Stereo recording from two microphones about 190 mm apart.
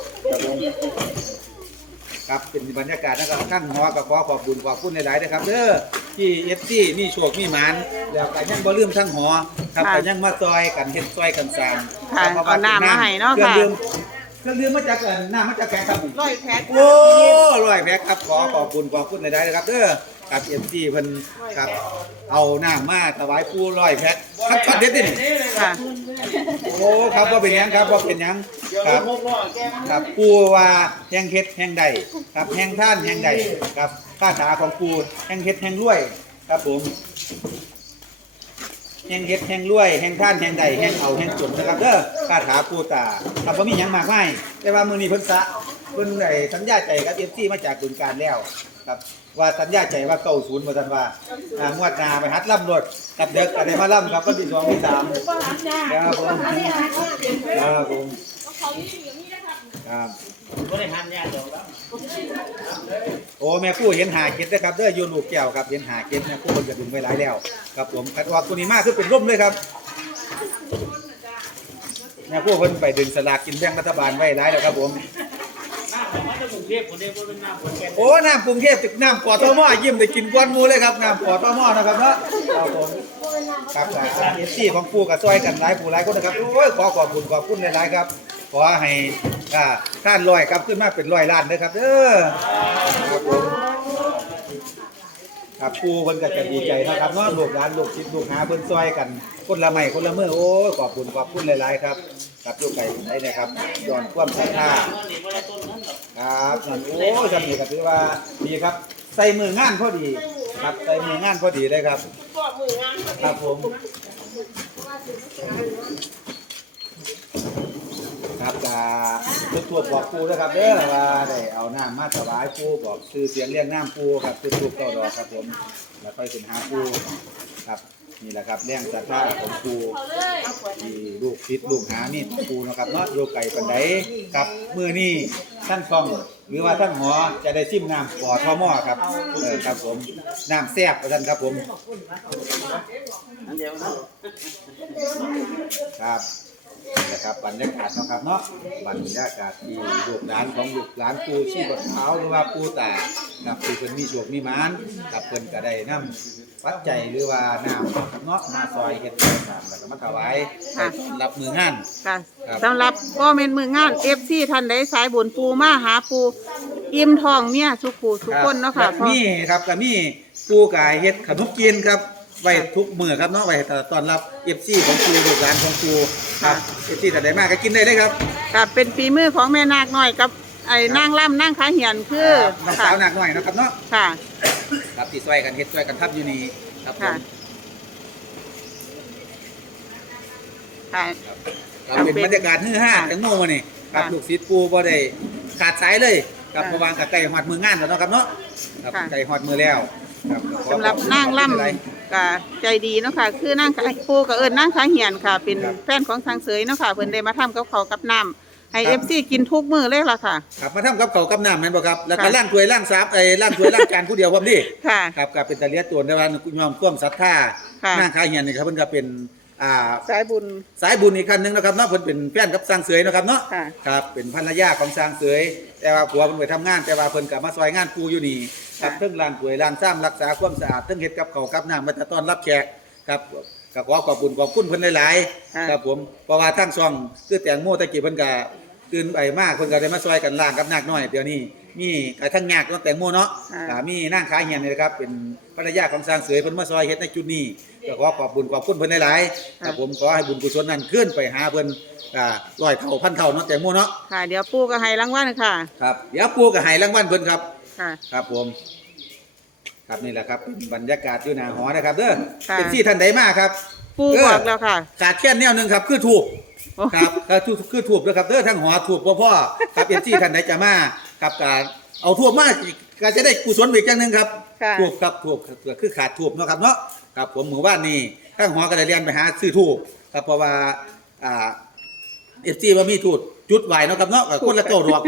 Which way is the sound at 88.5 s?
45° right (ahead or behind).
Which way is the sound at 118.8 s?
45° right (ahead or behind).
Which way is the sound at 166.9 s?
10° right (ahead or behind).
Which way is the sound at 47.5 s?
40° right (ahead or behind).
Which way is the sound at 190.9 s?
Centre (ahead or behind).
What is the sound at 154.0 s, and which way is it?
Speech, 60° right (ahead or behind).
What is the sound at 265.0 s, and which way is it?
A man's voice, 55° right (ahead or behind).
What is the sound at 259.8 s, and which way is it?
Speech, 55° right (ahead or behind).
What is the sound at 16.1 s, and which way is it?
Speech, 20° right (ahead or behind).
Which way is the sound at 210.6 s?
55° right (ahead or behind).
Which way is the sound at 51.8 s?
40° right (ahead or behind).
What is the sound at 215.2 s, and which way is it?
Speech, 55° right (ahead or behind).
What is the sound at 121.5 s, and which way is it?
Speech, 50° right (ahead or behind).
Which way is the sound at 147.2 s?
45° right (ahead or behind).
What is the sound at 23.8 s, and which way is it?
Speech, 55° right (ahead or behind).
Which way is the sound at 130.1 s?
15° right (ahead or behind).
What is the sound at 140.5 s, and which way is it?
Speech, 45° right (ahead or behind).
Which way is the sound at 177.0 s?
65° right (ahead or behind).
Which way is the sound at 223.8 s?
50° right (ahead or behind).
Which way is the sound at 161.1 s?
60° right (ahead or behind).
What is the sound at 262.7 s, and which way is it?
Speech, 55° right (ahead or behind).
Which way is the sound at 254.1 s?
10° right (ahead or behind).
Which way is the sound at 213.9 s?
50° right (ahead or behind).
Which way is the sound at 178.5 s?
10° right (ahead or behind).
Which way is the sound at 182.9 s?
60° right (ahead or behind).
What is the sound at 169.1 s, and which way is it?
A man's voice, 65° right (ahead or behind).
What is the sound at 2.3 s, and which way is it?
A man's voice, 50° right (ahead or behind).